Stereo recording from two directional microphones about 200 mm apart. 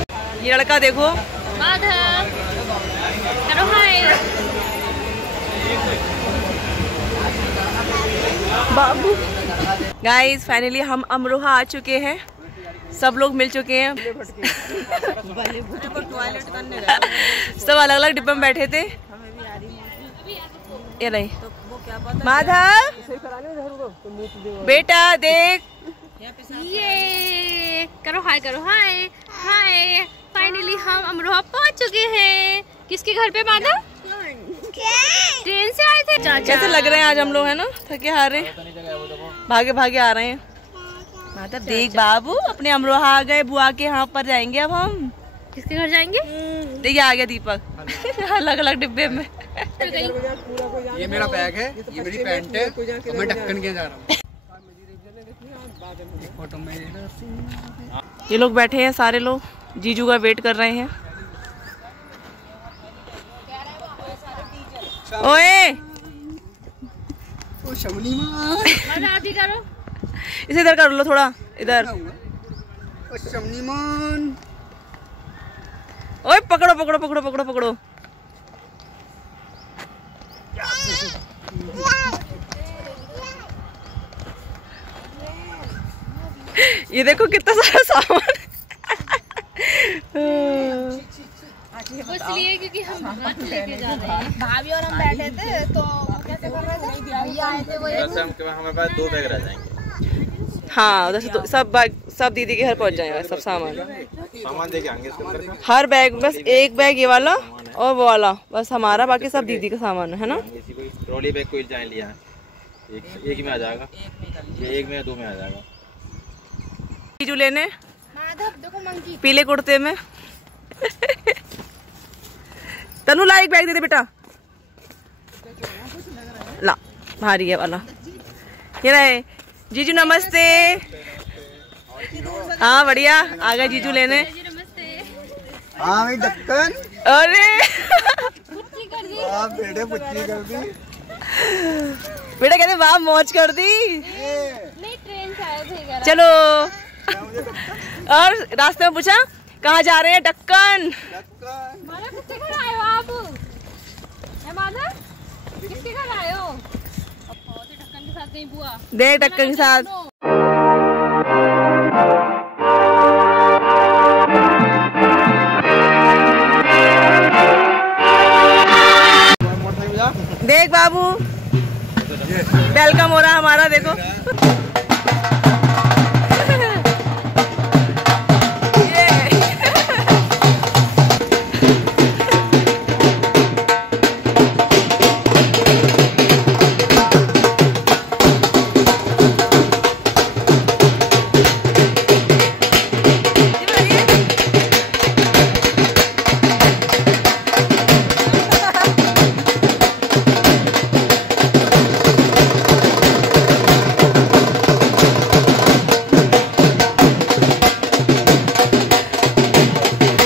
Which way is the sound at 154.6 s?
15° left (ahead or behind).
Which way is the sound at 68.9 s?
35° left (ahead or behind).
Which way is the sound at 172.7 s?
5° right (ahead or behind).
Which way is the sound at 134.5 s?
25° left (ahead or behind).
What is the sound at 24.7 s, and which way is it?
Speech, centre (ahead or behind).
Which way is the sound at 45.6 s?
5° right (ahead or behind).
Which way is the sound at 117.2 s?
5° right (ahead or behind).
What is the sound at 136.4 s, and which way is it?
Speech, 5° left (ahead or behind).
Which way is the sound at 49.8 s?
45° right (ahead or behind).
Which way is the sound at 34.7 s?
Centre (ahead or behind).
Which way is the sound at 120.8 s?
Centre (ahead or behind).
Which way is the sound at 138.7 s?
30° left (ahead or behind).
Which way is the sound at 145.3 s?
15° left (ahead or behind).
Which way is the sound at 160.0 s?
Centre (ahead or behind).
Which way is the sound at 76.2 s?
5° right (ahead or behind).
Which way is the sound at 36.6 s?
5° left (ahead or behind).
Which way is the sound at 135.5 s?
5° right (ahead or behind).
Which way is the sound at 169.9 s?
20° right (ahead or behind).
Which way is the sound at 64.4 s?
15° right (ahead or behind).